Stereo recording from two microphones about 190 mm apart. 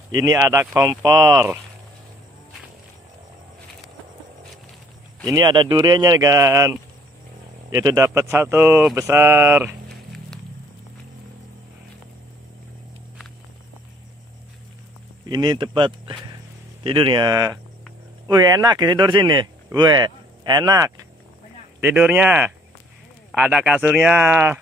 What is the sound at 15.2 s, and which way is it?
Speech, 25° right (ahead or behind).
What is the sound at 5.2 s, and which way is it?
Speech, 20° right (ahead or behind).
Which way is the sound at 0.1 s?
15° right (ahead or behind).